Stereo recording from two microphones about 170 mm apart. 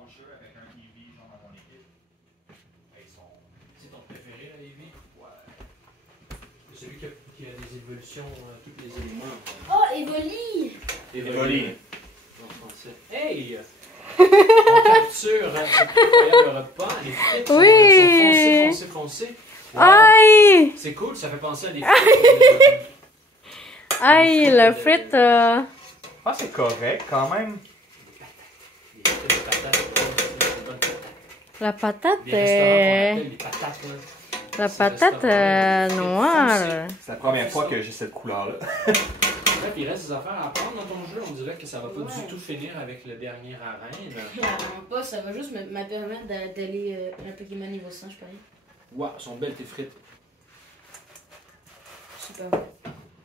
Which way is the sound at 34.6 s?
10° left (ahead or behind).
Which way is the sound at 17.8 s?
20° left (ahead or behind).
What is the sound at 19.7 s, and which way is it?
Speech, 15° left (ahead or behind).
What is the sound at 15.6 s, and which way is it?
Speech, 20° left (ahead or behind).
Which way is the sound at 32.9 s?
Centre (ahead or behind).